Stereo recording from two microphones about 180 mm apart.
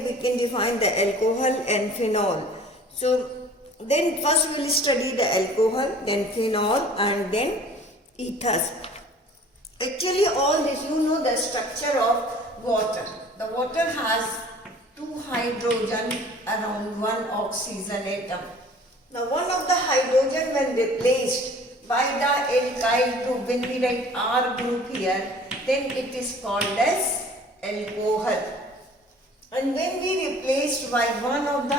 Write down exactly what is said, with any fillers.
we can define the alcohol and phenol. So then first we will study the alcohol, then phenol, and then ethers. Actually all this, you know the structure of water. The water has two hydrogen around one oxygen atom. Now one of the hydrogen when replaced by the alkyl group, when we write R group here, then it is called as alcohol. And when we replaced by one of the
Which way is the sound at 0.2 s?
30° left (ahead or behind).